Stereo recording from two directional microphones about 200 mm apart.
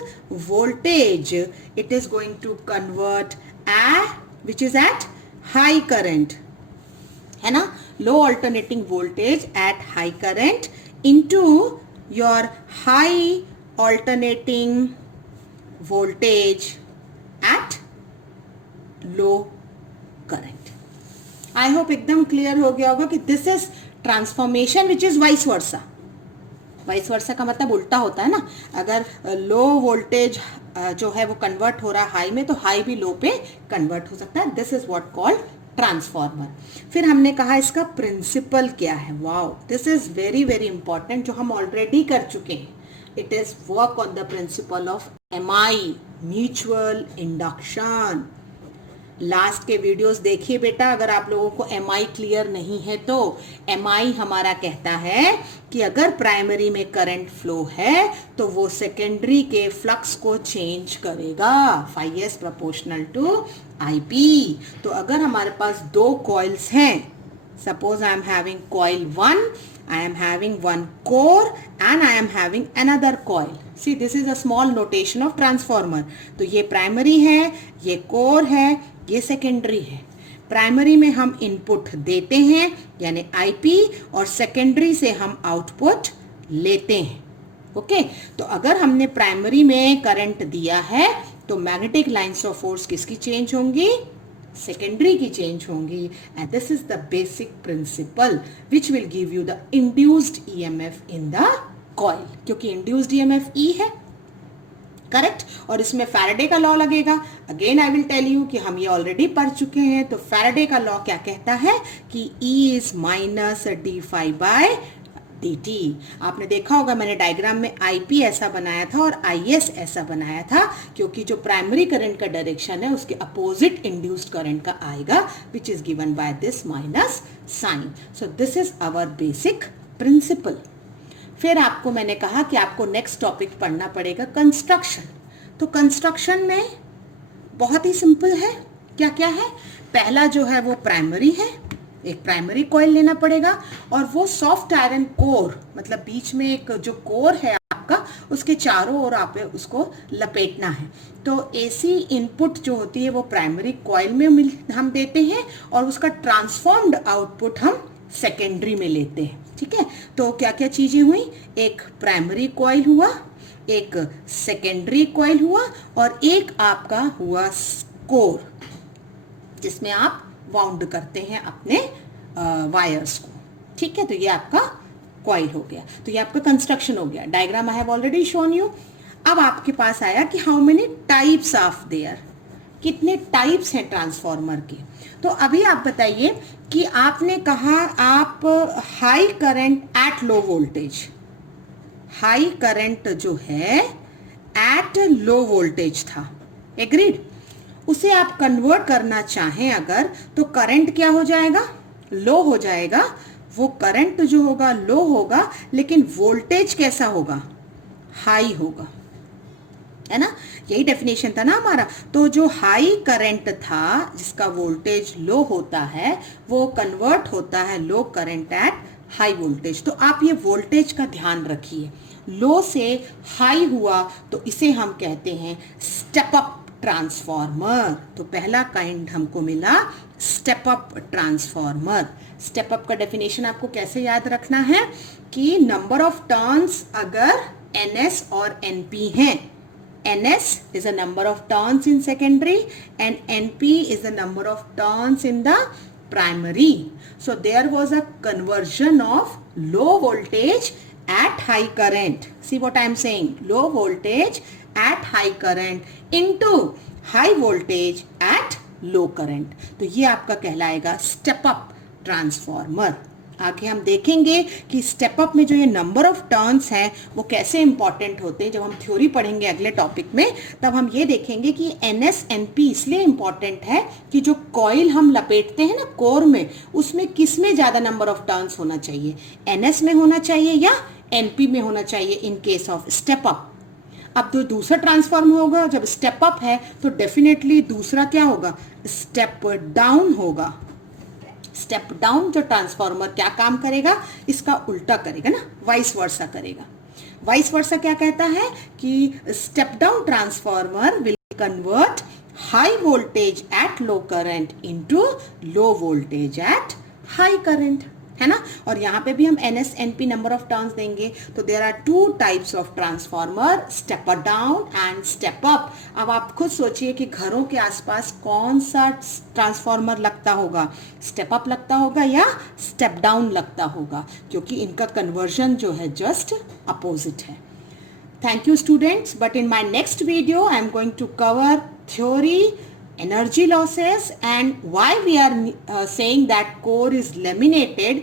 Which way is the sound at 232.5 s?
30° right (ahead or behind).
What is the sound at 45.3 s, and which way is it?
A woman's voice, 25° right (ahead or behind).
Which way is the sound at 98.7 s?
50° right (ahead or behind).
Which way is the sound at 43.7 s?
35° right (ahead or behind).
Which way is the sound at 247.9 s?
60° right (ahead or behind).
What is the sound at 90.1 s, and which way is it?
A woman's voice, 40° right (ahead or behind).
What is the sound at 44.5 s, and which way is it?
Speech, 20° right (ahead or behind).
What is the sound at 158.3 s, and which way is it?
Speech, 55° right (ahead or behind).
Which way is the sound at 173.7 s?
35° right (ahead or behind).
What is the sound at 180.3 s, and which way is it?
A woman's voice, 50° right (ahead or behind).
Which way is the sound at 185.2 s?
50° right (ahead or behind).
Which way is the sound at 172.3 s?
50° right (ahead or behind).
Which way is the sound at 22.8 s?
40° right (ahead or behind).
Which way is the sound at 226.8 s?
35° right (ahead or behind).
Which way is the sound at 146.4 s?
65° right (ahead or behind).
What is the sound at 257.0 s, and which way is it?
A woman's voice, 40° right (ahead or behind).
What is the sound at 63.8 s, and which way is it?
A woman's voice, 55° right (ahead or behind).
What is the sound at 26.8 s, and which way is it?
Speech, 30° right (ahead or behind).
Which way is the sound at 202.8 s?
50° right (ahead or behind).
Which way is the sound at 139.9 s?
70° right (ahead or behind).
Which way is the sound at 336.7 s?
40° right (ahead or behind).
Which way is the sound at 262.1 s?
50° right (ahead or behind).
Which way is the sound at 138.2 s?
50° right (ahead or behind).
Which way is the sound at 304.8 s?
45° right (ahead or behind).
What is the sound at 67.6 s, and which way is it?
A woman's voice, 40° right (ahead or behind).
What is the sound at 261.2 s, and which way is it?
A woman's voice, 60° right (ahead or behind).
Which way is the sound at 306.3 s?
45° right (ahead or behind).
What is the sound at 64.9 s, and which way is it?
Speech, 30° right (ahead or behind).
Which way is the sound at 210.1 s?
45° right (ahead or behind).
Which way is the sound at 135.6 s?
55° right (ahead or behind).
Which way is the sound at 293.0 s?
30° right (ahead or behind).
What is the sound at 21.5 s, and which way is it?
Speech, 30° right (ahead or behind).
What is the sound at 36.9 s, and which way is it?
A woman's voice, 50° right (ahead or behind).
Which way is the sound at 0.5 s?
50° right (ahead or behind).